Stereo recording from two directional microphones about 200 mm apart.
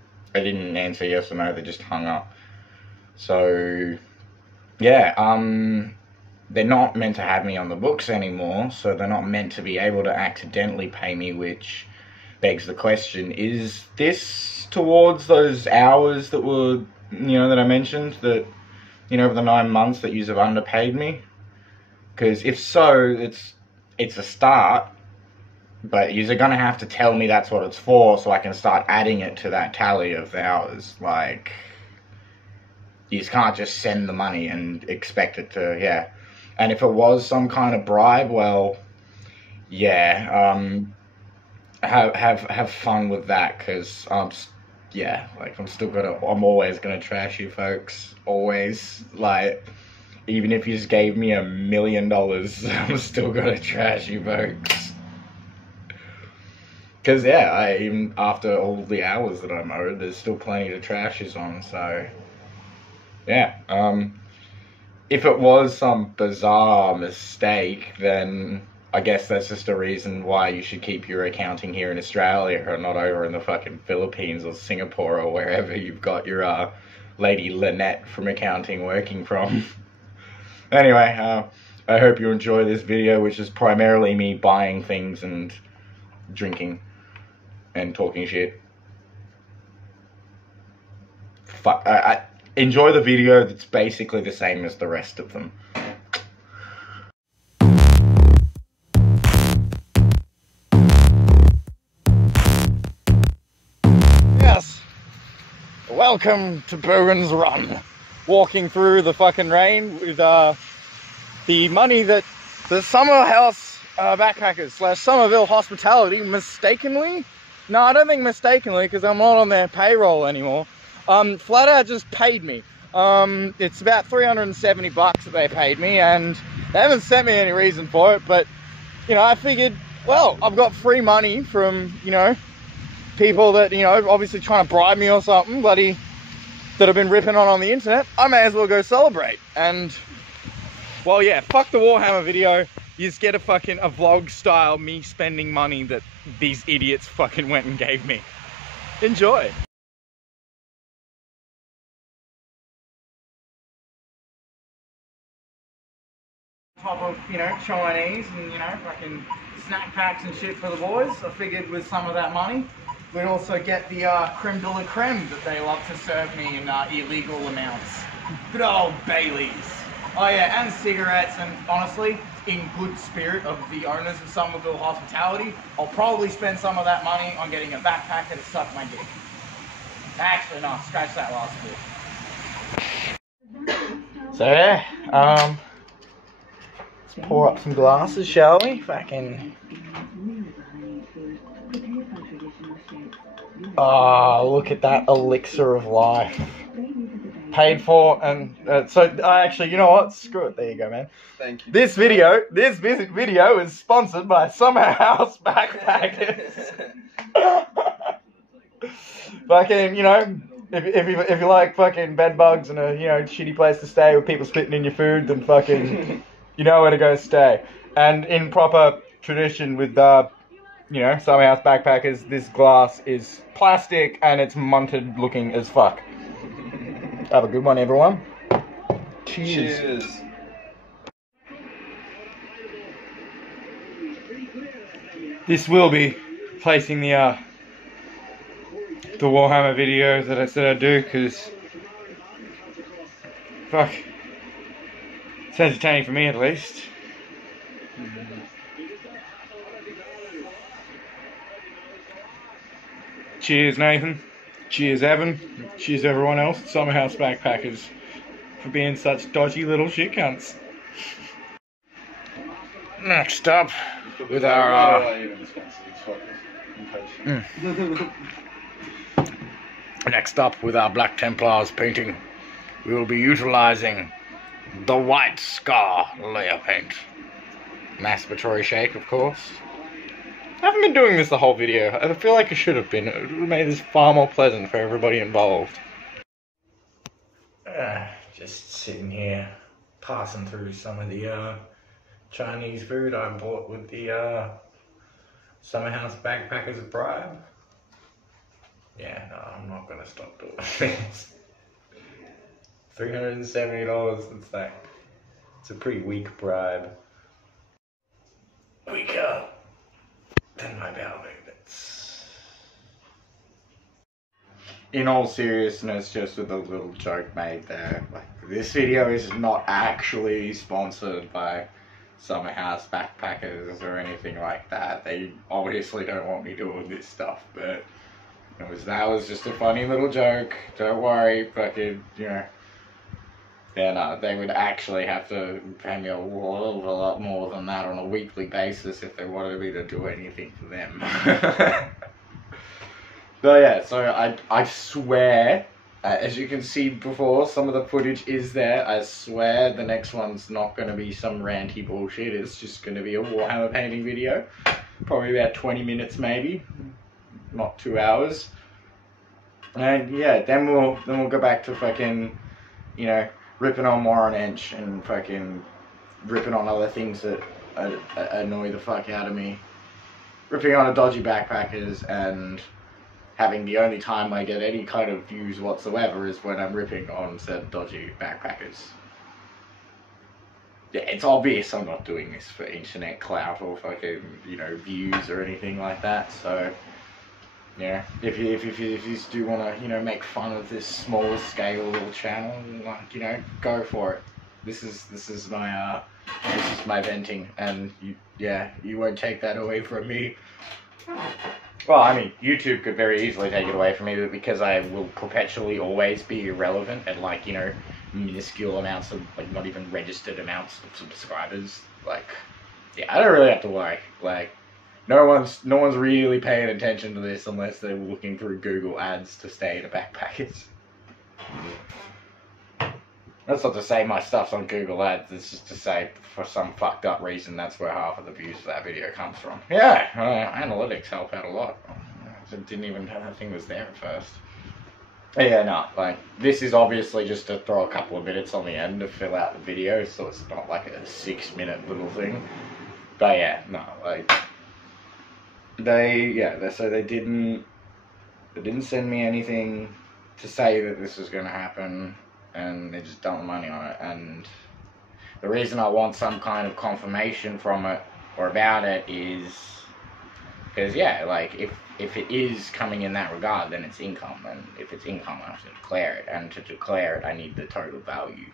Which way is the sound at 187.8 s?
5° left (ahead or behind).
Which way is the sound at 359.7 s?
Centre (ahead or behind).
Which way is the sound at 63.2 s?
Centre (ahead or behind).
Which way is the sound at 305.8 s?
Centre (ahead or behind).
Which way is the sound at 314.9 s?
5° right (ahead or behind).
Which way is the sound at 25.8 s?
Centre (ahead or behind).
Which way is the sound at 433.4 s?
Centre (ahead or behind).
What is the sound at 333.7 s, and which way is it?
Speech, centre (ahead or behind).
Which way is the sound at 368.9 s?
Centre (ahead or behind).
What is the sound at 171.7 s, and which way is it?
A man's voice, 15° right (ahead or behind).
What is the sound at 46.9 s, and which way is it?
Speech, centre (ahead or behind).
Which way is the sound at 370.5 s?
Centre (ahead or behind).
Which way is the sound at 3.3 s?
5° right (ahead or behind).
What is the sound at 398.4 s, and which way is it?
Speech, centre (ahead or behind).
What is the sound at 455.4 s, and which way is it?
Speech, centre (ahead or behind).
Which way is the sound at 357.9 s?
Centre (ahead or behind).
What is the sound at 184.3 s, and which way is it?
Speech, 5° left (ahead or behind).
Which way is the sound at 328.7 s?
Centre (ahead or behind).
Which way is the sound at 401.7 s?
10° right (ahead or behind).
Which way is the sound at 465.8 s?
Centre (ahead or behind).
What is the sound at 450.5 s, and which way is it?
Speech, 5° left (ahead or behind).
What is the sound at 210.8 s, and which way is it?
Speech, 5° left (ahead or behind).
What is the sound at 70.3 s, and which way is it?
Speech, 5° right (ahead or behind).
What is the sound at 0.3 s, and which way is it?
Speech, centre (ahead or behind).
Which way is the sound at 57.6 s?
5° right (ahead or behind).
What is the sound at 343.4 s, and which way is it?
Speech, centre (ahead or behind).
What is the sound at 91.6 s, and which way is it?
Speech, centre (ahead or behind).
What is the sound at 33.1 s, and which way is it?
Speech, 5° right (ahead or behind).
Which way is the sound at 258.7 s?
Centre (ahead or behind).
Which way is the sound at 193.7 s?
5° left (ahead or behind).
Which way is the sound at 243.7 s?
Centre (ahead or behind).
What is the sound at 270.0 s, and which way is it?
Speech, 15° right (ahead or behind).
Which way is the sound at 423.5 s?
5° right (ahead or behind).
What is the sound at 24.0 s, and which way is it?
Speech, centre (ahead or behind).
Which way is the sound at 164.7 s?
15° right (ahead or behind).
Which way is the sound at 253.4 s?
5° left (ahead or behind).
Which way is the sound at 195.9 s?
25° left (ahead or behind).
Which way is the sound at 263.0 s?
Centre (ahead or behind).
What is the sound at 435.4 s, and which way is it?
Speech, 5° right (ahead or behind).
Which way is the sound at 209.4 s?
5° left (ahead or behind).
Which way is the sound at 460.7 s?
Centre (ahead or behind).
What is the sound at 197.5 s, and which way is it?
A man's voice, 5° left (ahead or behind).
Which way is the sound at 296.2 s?
10° right (ahead or behind).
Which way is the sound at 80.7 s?
5° right (ahead or behind).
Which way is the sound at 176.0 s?
15° right (ahead or behind).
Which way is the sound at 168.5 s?
20° right (ahead or behind).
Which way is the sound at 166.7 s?
20° right (ahead or behind).